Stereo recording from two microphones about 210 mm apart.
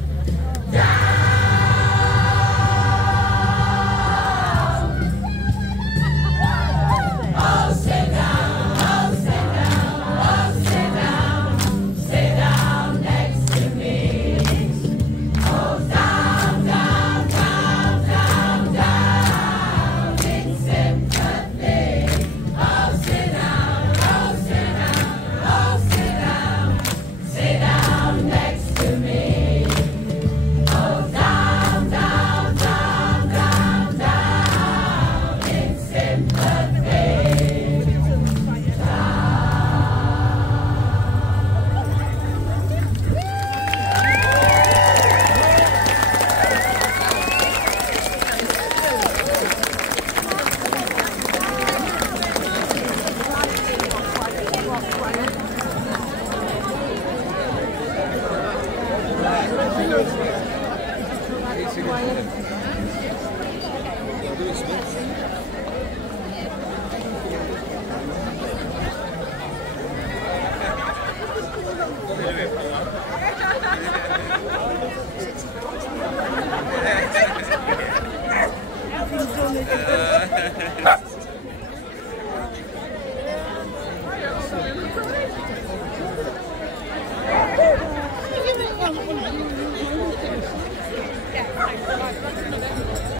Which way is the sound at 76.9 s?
55° left (ahead or behind).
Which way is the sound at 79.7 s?
50° left (ahead or behind).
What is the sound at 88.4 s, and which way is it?
Chatter, 40° right (ahead or behind).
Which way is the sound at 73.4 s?
55° left (ahead or behind).